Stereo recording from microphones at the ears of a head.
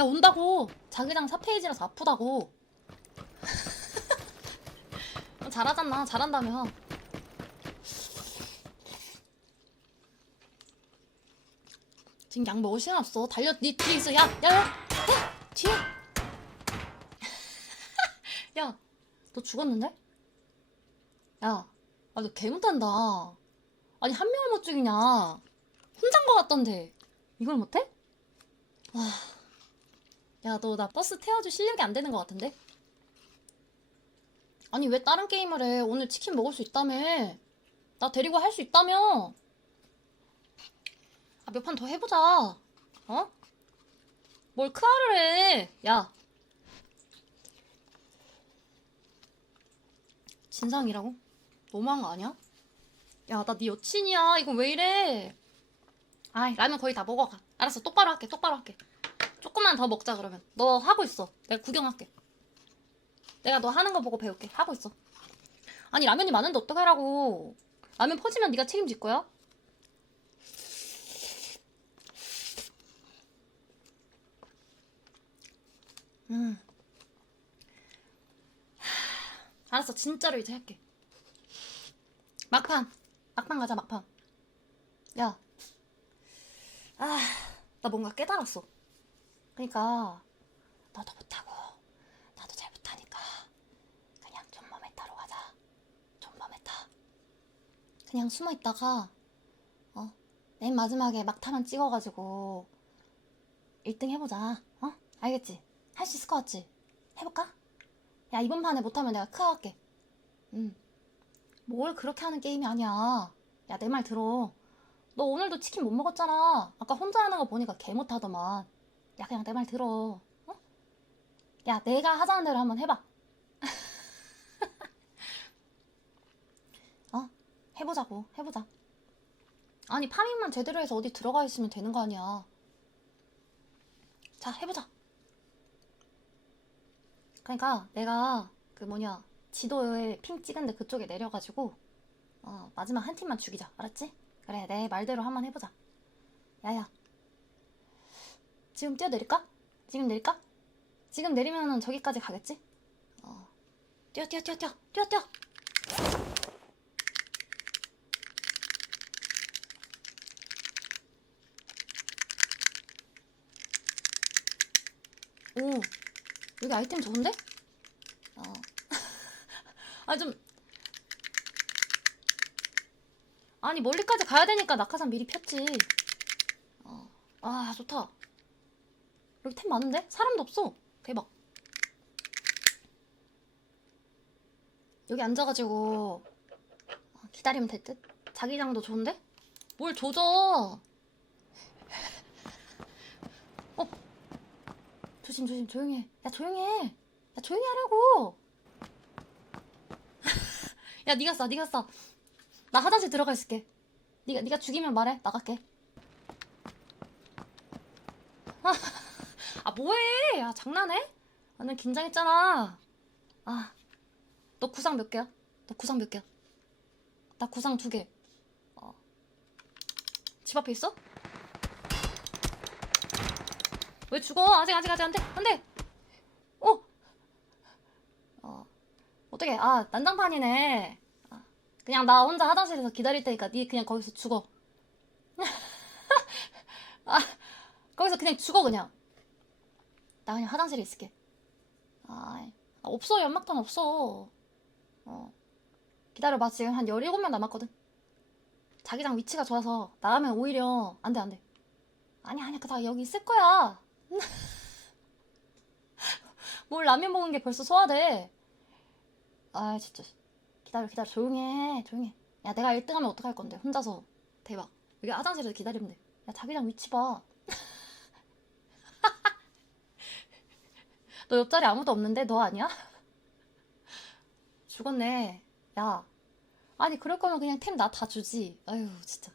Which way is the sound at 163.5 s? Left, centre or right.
Right.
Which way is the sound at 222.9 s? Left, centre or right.
Right.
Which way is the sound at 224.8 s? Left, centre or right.
Centre.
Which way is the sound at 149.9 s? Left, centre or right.
Centre.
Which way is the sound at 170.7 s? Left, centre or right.
Left.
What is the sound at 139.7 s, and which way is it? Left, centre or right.
Speech, centre.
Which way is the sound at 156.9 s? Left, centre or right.
Right.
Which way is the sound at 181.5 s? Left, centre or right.
Right.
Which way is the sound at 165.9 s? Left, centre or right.
Right.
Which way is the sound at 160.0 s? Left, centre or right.
Left.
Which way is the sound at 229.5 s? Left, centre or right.
Centre.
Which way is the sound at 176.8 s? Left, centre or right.
Centre.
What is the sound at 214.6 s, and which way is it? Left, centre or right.
Speech, centre.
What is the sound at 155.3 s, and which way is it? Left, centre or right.
Typing, right.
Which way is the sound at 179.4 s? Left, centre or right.
Centre.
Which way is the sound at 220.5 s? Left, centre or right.
Centre.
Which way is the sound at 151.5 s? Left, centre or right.
Centre.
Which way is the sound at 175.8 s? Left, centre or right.
Right.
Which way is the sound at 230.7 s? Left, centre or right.
Centre.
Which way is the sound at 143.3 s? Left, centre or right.
Centre.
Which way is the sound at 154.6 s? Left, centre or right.
Centre.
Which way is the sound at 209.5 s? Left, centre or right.
Centre.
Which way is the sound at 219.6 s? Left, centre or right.
Left.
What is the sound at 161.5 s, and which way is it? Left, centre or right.
Computer keyboard, left.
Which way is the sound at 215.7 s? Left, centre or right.
Right.